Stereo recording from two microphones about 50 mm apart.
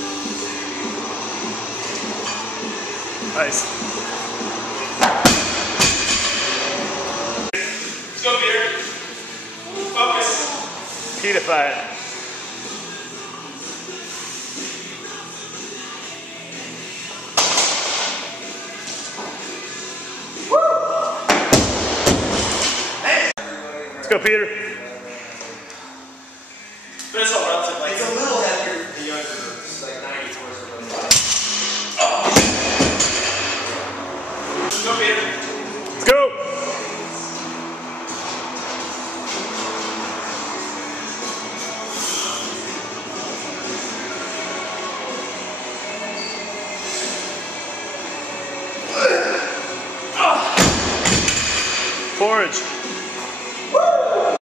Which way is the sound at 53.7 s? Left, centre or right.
Left.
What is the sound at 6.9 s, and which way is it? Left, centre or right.
Vehicle, left.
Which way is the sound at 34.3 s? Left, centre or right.
Left.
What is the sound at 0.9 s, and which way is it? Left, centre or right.
Vehicle, left.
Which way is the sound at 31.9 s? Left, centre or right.
Centre.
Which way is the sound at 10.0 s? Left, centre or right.
Left.